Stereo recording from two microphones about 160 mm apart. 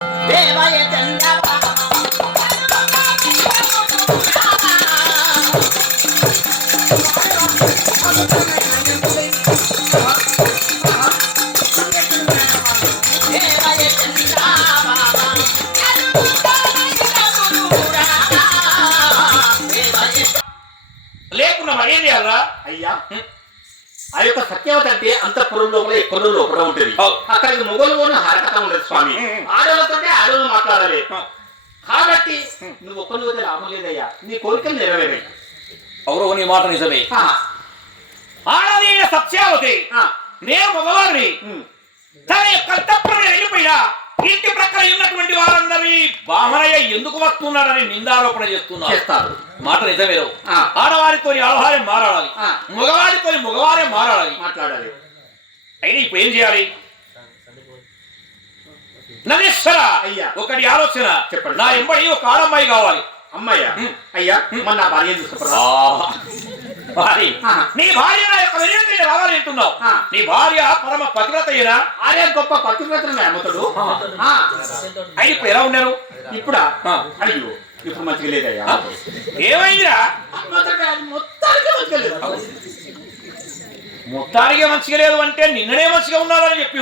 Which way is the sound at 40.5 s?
10° left (ahead or behind).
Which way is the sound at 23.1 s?
30° left (ahead or behind).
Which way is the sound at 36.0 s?
15° left (ahead or behind).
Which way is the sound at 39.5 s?
30° left (ahead or behind).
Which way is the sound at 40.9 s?
30° left (ahead or behind).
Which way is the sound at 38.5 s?
10° left (ahead or behind).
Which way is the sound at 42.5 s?
30° left (ahead or behind).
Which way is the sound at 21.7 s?
30° left (ahead or behind).